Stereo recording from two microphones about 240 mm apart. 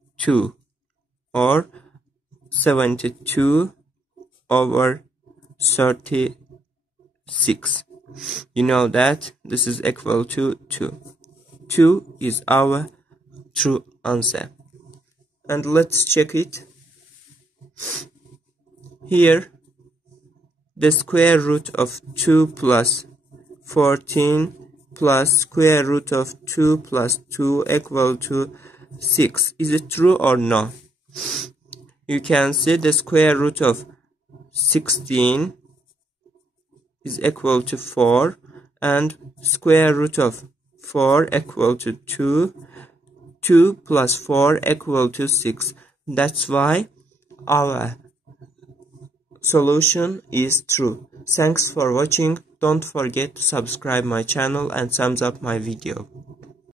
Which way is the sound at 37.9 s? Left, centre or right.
Centre.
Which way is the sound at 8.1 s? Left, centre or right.
Centre.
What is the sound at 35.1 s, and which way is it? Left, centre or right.
Speech, centre.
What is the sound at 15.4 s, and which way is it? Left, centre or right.
Speech, centre.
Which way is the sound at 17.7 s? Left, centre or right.
Centre.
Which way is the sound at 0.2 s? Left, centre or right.
Centre.